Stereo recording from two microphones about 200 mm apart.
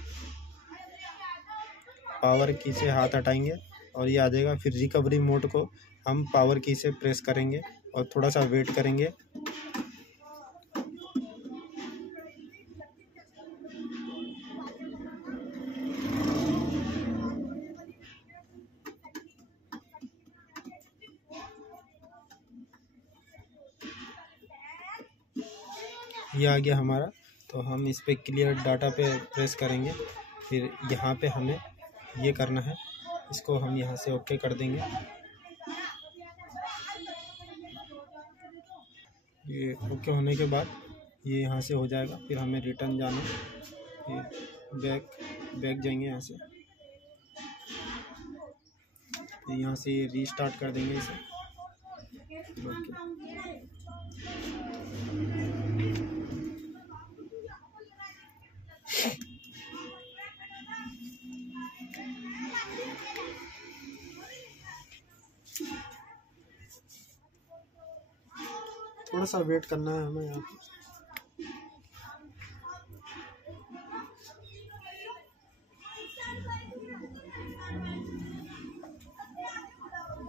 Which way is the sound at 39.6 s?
45° left (ahead or behind).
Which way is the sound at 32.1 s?
45° left (ahead or behind).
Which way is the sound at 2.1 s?
50° left (ahead or behind).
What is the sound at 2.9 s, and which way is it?
Speech, 50° left (ahead or behind).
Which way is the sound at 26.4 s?
50° left (ahead or behind).